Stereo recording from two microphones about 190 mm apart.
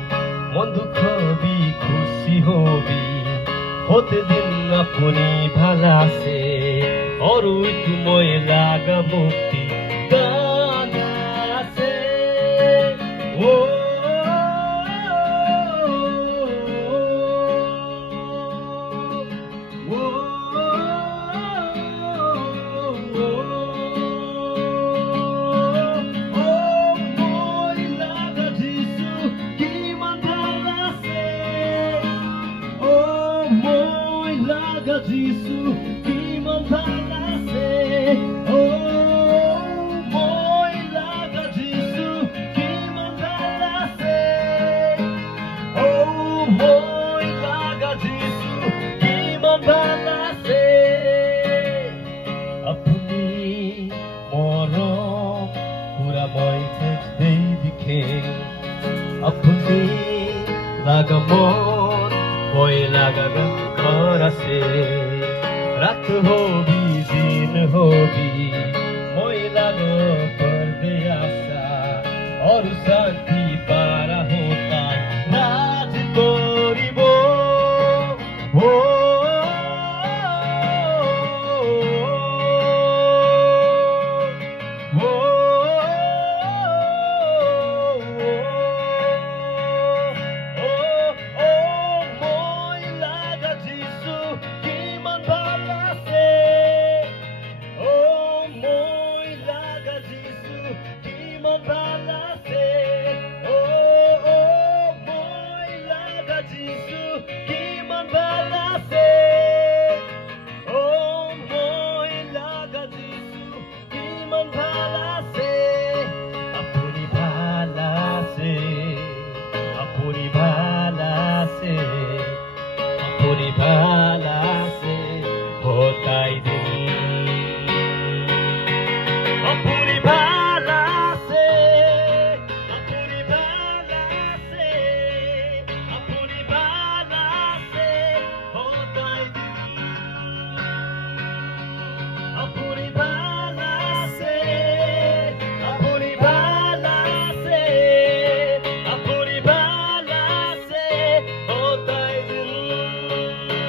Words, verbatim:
মন দুঃখ হবি খুশি হবি হতে দিন আপনি ভালা আছে অরুই তুময় লাগা মুক্তি গান আছে ও Jisu kiman thalase oh moi laga Jisu kiman thalase oh moi laga Jisu kiman thalase apuni morom pura moi thei dikhe apuni laga mon moi laga আছে রাত হবি দিন হবি মই লাগো করবে আশা और শান্তি পারা হোতা রাজ করিব ও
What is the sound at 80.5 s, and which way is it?
Music, 10° left (ahead or behind).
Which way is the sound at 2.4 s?
15° left (ahead or behind).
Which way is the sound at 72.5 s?
35° left (ahead or behind).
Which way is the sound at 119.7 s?
15° left (ahead or behind).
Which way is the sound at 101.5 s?
50° left (ahead or behind).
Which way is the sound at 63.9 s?
25° left (ahead or behind).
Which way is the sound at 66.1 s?
25° left (ahead or behind).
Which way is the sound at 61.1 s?
25° left (ahead or behind).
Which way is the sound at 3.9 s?
20° left (ahead or behind).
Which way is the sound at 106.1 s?
55° left (ahead or behind).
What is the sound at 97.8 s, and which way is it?
Music, 50° left (ahead or behind).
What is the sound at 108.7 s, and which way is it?
Music, 15° left (ahead or behind).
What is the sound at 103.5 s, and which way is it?
Music, 55° left (ahead or behind).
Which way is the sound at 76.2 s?
10° left (ahead or behind).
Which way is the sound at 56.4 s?
15° left (ahead or behind).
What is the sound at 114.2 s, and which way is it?
Music, 20° left (ahead or behind).